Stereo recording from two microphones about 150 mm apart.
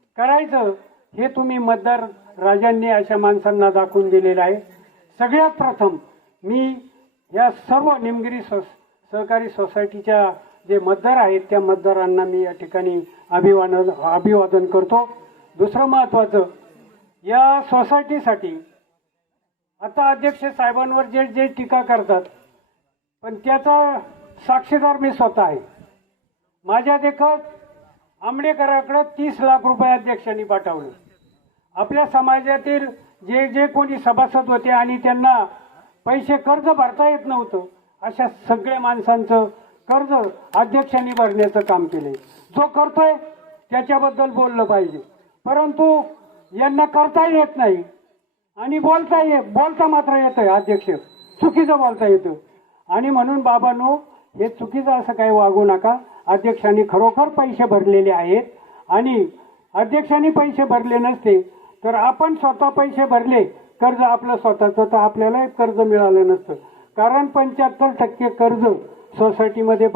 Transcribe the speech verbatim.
करायचं हे तुम्ही मतदार राजांनी अशा माणसांना दाखवून दिलेलं आहे। सगळ्यात प्रथम मी या सर्व निमगिरी सो सहकारी सोसायटीच्या जे मतदार आहेत त्या मतदारांना मी या ठिकाणी अभिवादन अभिवादन करतो। दुसरं महत्त्वाचं, या सोसायटीसाठी आता अध्यक्ष साहेबांवर जे जे टीका करतात, पण त्याचा साक्षीदार मी स्वतः आहे। माझ्या देखत आंबेडकरांकडे तीस लाख रुपये अध्यक्षांनी पाठवले। आपल्या समाजातील जे जे कोणी सभासद होते आणि त्यांना पैसे कर्ज भरता येत नव्हतं, अशा सगळ्या माणसांचं कर्ज अध्यक्षांनी भरण्याचं काम केले। जो करतोय त्याच्याबद्दल बोललं पाहिजे, परंतु यांना करता येत नाही आणि बोलता ये बोलता मात्र येतंय, अध्यक्ष चुकीचं बोलता येतं। आणि म्हणून बाबांनो, हे चुकीचं असं काही वागू नका। अध्यक्षांनी खरोखर पैसे भरलेले आहेत आणि अध्यक्षांनी पैसे भरले नसते तर आपण स्वतः पैसे भरले कर्ज आपलं स्वतःचं, तर आपल्याला कर्ज मिळालं नसतं। कारण पंच्याहत्तर टक्के कर्ज सोसायटीमध्ये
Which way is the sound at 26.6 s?
50° right (ahead or behind).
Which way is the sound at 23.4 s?
50° right (ahead or behind).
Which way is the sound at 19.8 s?
55° right (ahead or behind).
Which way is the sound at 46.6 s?
50° right (ahead or behind).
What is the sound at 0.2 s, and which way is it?
A man's voice, 50° right (ahead or behind).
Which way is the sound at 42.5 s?
50° right (ahead or behind).